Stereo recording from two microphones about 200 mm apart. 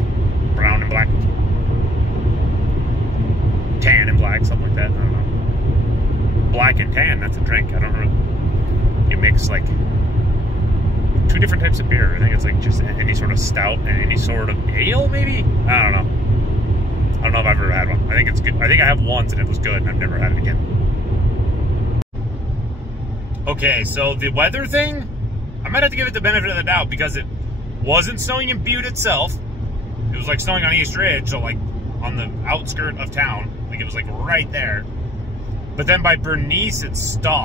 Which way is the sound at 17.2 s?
15° right (ahead or behind).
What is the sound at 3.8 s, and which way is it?
Vehicle, 15° right (ahead or behind).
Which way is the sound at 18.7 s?
15° right (ahead or behind).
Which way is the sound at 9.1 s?
15° right (ahead or behind).